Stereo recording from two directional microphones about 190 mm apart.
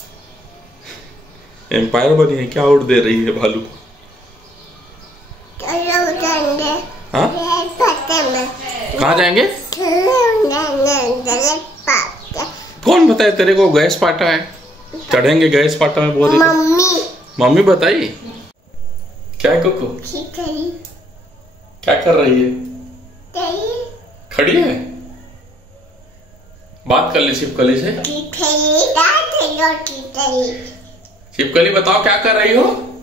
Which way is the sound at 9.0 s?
5° right (ahead or behind).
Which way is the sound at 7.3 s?
15° left (ahead or behind).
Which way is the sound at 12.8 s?
Centre (ahead or behind).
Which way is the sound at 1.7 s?
Centre (ahead or behind).